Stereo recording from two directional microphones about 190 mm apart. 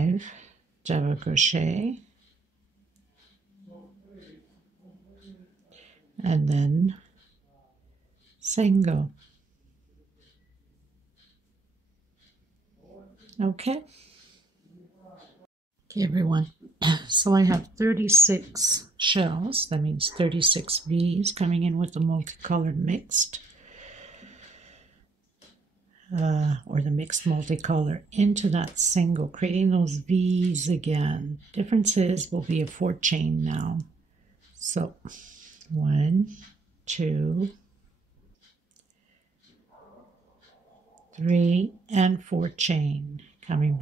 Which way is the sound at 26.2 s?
40° right (ahead or behind).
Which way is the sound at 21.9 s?
40° right (ahead or behind).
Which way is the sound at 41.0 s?
40° right (ahead or behind).